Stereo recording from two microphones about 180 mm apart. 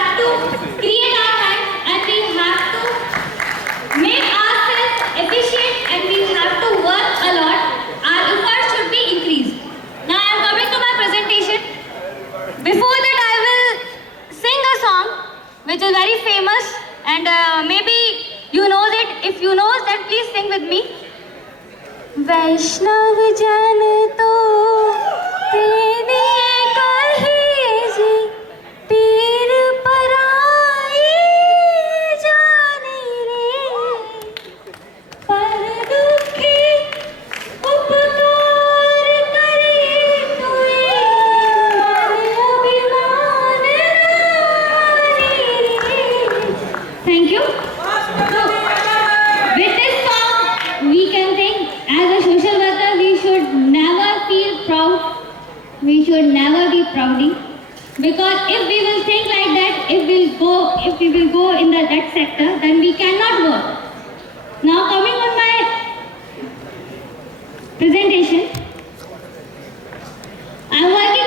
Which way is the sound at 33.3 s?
5° left (ahead or behind).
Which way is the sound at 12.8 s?
Centre (ahead or behind).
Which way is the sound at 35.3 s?
5° left (ahead or behind).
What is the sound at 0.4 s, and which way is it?
Child singing, 10° left (ahead or behind).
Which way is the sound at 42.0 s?
10° left (ahead or behind).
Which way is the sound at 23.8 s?
5° left (ahead or behind).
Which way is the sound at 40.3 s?
20° left (ahead or behind).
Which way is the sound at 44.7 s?
15° left (ahead or behind).